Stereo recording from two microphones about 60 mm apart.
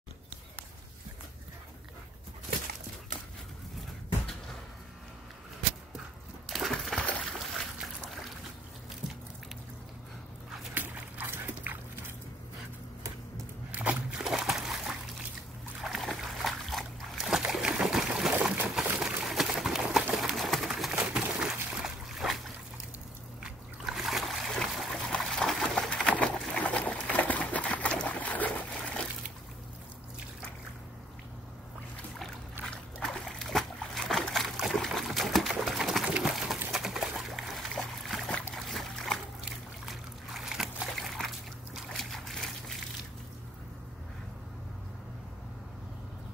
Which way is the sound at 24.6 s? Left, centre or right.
Centre.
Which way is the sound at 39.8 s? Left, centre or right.
Centre.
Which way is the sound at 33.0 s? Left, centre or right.
Centre.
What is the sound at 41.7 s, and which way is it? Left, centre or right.
Boat, centre.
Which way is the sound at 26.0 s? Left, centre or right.
Centre.